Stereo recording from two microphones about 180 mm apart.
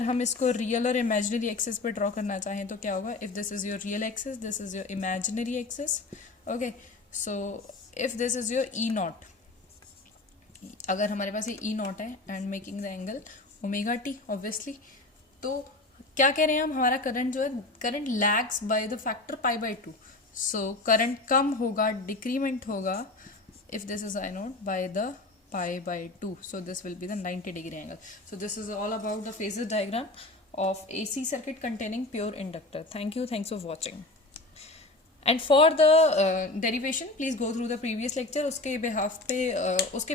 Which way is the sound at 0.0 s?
40° left (ahead or behind).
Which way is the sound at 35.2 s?
30° left (ahead or behind).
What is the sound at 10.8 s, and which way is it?
A woman's voice, 45° left (ahead or behind).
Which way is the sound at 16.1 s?
45° left (ahead or behind).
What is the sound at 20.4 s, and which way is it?
Speech, 45° left (ahead or behind).